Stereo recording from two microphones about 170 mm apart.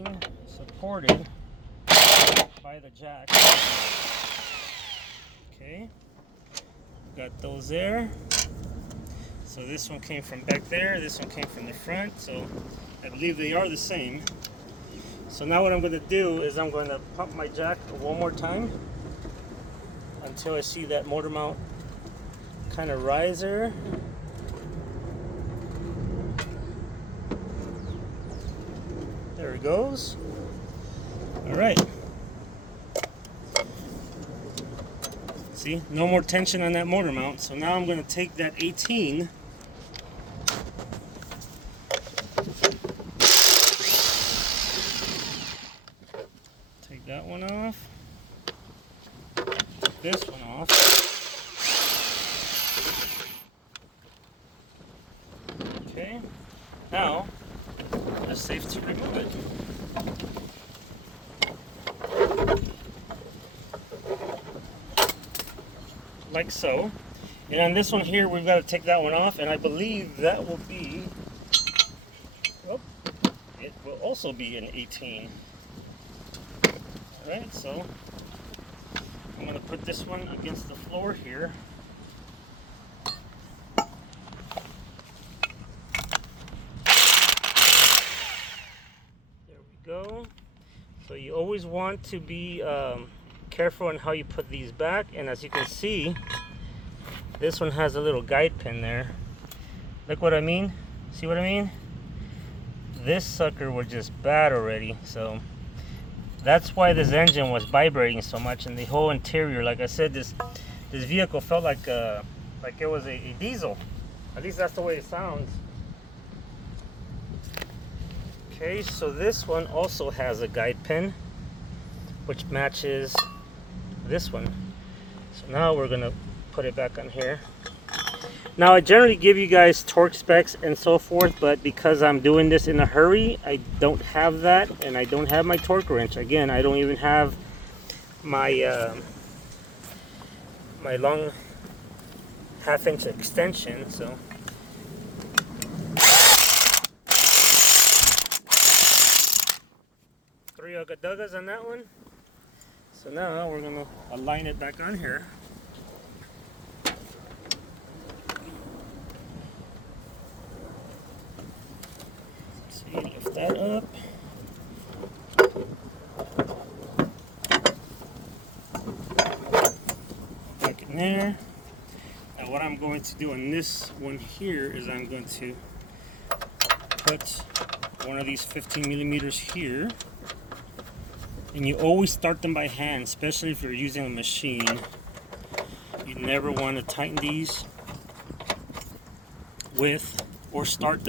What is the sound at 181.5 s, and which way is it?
Speech, 45° right (ahead or behind).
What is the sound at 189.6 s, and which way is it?
Keys jangling, 35° right (ahead or behind).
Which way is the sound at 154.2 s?
40° right (ahead or behind).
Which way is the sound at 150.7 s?
5° right (ahead or behind).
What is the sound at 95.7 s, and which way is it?
Speech, 5° left (ahead or behind).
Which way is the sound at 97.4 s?
Centre (ahead or behind).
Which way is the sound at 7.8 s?
45° right (ahead or behind).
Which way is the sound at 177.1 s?
45° right (ahead or behind).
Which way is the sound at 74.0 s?
50° right (ahead or behind).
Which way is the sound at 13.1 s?
60° right (ahead or behind).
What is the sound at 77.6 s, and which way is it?
Speech, centre (ahead or behind).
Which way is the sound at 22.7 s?
25° right (ahead or behind).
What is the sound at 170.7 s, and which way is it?
Vehicle, 45° right (ahead or behind).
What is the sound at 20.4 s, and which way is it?
Speech, 30° right (ahead or behind).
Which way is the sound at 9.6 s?
50° right (ahead or behind).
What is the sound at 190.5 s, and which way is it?
Speech, 35° right (ahead or behind).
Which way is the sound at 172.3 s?
55° right (ahead or behind).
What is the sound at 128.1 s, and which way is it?
Clink, centre (ahead or behind).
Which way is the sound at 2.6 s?
35° right (ahead or behind).